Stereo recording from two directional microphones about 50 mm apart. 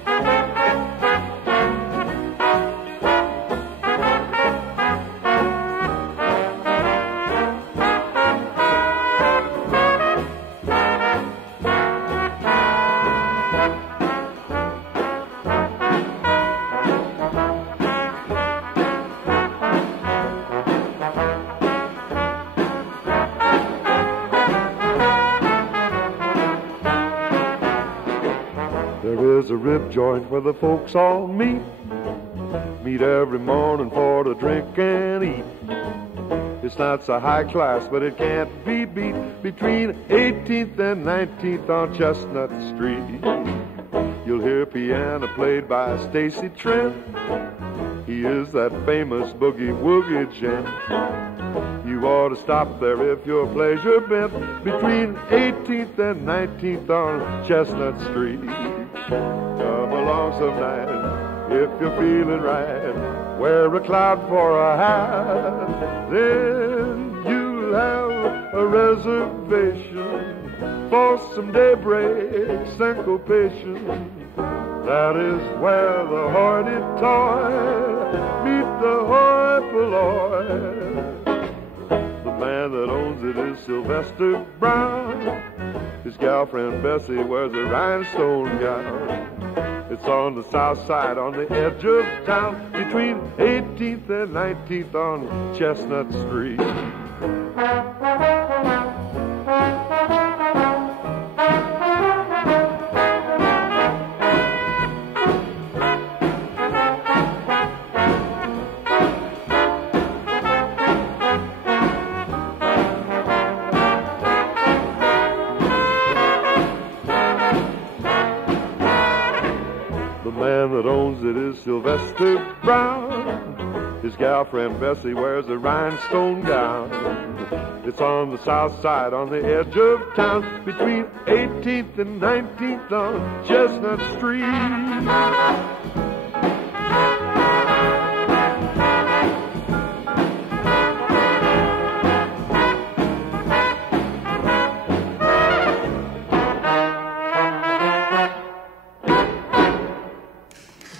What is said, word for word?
There's a rib joint where the folks all meet, meet every morning for to drink and eat. It's not so high class, but it can't be beat, between eighteenth and nineteenth on Chestnut Street. You'll hear piano played by Stacy Trent. He is that famous boogie-woogie gent. You ought to stop there if your pleasure bent, between eighteenth and nineteenth on Chestnut Street. Come along some night if you're feeling right. Wear a cloud for a hat, then you'll have a reservation for some daybreak syncopation. That is where the hoity-toity meet the hoi polloi. The man that owns it is Sylvester Brown. His girlfriend Bessie wears a rhinestone gown. It's on the south side, on the edge of town, between eighteenth and nineteenth on Chestnut Street. The man that owns it is Sylvester Brown. His girlfriend Bessie wears a rhinestone gown. It's on the south side, on the edge of town, between eighteenth and nineteenth on Chestnut Street.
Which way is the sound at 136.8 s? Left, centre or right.
Left.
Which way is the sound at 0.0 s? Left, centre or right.
Left.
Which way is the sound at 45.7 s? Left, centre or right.
Left.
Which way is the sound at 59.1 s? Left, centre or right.
Left.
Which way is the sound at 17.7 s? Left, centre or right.
Left.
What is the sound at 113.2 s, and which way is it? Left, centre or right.
Trombone, left.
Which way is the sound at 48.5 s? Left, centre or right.
Left.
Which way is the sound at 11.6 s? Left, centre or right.
Left.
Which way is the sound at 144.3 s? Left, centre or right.
Left.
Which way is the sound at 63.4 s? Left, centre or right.
Left.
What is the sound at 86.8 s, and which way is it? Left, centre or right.
Music, left.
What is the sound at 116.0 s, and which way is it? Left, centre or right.
Music, left.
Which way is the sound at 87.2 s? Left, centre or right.
Left.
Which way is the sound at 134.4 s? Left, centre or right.
Centre.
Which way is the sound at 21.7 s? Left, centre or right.
Left.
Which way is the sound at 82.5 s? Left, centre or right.
Centre.